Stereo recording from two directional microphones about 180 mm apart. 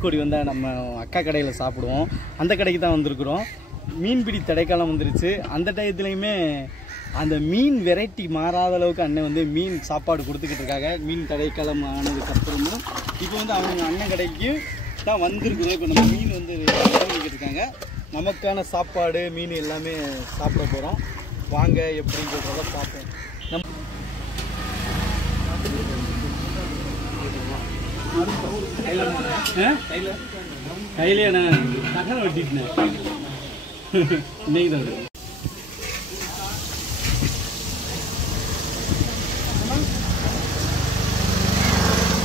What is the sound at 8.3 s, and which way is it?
A man's voice, 15° left (ahead or behind).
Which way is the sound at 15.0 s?
45° left (ahead or behind).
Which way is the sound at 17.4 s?
45° left (ahead or behind).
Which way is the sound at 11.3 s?
20° left (ahead or behind).